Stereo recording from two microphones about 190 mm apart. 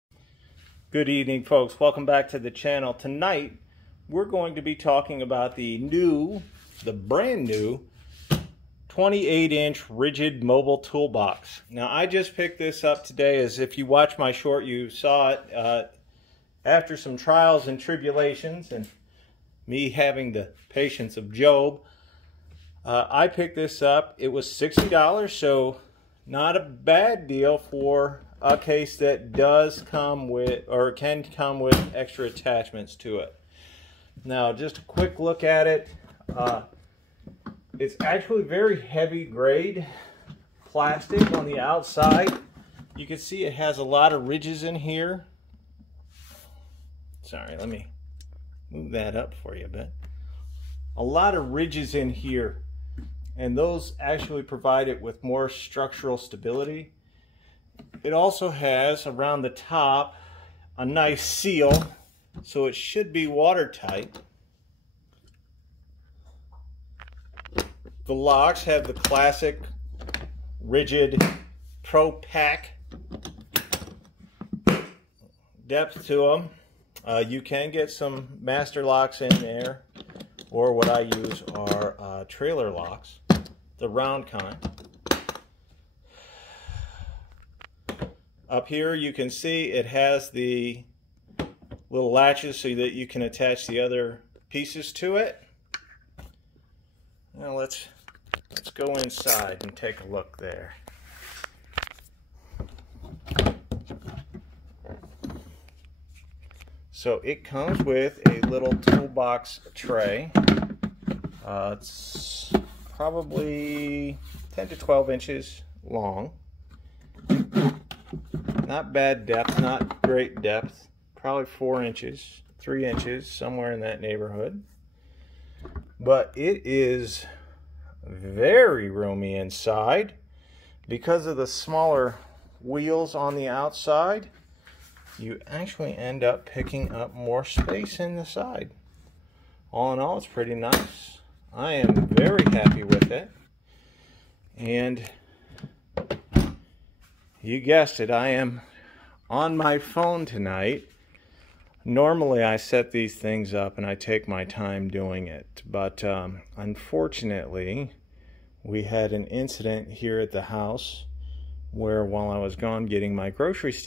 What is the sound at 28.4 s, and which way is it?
Speech, 10° left (ahead or behind).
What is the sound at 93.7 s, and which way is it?
Speech, 45° left (ahead or behind).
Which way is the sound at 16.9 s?
50° left (ahead or behind).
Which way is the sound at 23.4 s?
30° left (ahead or behind).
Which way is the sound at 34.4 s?
25° left (ahead or behind).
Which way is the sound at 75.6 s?
35° left (ahead or behind).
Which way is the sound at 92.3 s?
5° left (ahead or behind).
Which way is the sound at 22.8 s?
30° left (ahead or behind).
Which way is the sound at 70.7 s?
35° left (ahead or behind).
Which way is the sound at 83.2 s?
20° left (ahead or behind).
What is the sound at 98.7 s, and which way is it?
Speech, 30° left (ahead or behind).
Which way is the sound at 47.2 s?
35° left (ahead or behind).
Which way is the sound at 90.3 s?
45° left (ahead or behind).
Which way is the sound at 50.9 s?
35° left (ahead or behind).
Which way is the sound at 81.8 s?
35° left (ahead or behind).